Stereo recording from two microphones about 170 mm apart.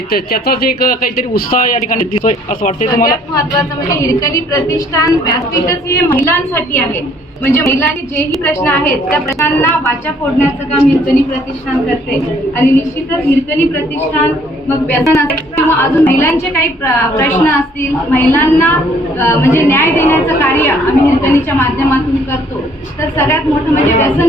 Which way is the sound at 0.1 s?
65° left (ahead or behind).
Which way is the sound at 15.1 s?
5° left (ahead or behind).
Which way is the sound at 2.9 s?
20° left (ahead or behind).